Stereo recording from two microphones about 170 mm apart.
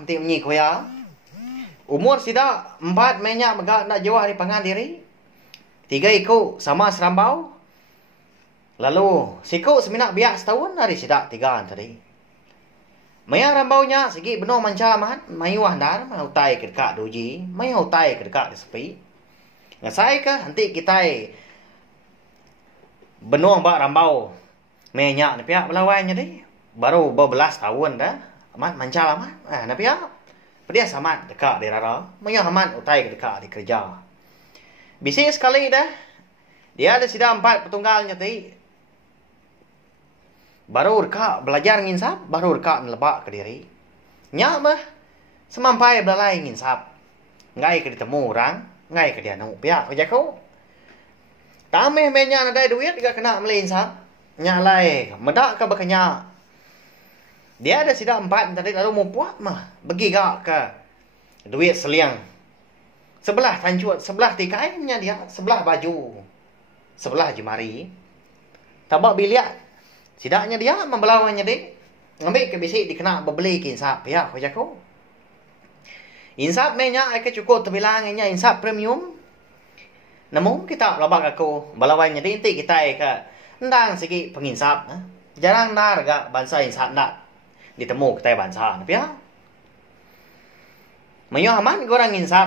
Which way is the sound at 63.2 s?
35° left (ahead or behind).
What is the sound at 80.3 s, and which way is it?
Speech, 30° left (ahead or behind).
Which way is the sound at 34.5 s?
30° left (ahead or behind).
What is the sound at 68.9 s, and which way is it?
Speech, 35° left (ahead or behind).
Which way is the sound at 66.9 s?
40° left (ahead or behind).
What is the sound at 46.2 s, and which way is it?
Speech, 30° left (ahead or behind).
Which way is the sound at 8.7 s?
35° left (ahead or behind).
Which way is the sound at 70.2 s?
30° left (ahead or behind).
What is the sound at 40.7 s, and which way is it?
Speech, 30° left (ahead or behind).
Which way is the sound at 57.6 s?
30° left (ahead or behind).